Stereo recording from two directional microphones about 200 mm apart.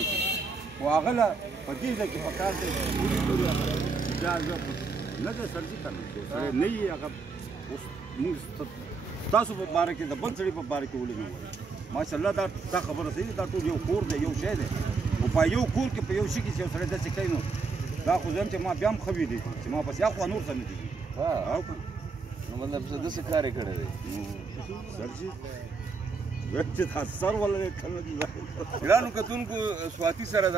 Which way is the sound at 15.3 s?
Centre (ahead or behind).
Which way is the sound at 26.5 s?
10° left (ahead or behind).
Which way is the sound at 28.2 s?
10° right (ahead or behind).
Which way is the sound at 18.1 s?
Centre (ahead or behind).